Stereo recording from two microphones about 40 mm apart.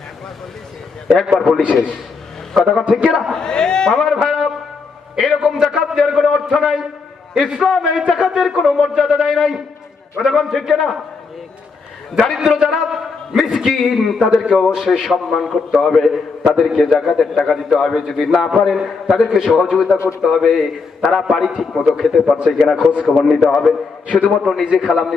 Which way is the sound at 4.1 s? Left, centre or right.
Centre.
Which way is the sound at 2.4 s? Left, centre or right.
Centre.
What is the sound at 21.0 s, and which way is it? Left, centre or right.
A man's voice, centre.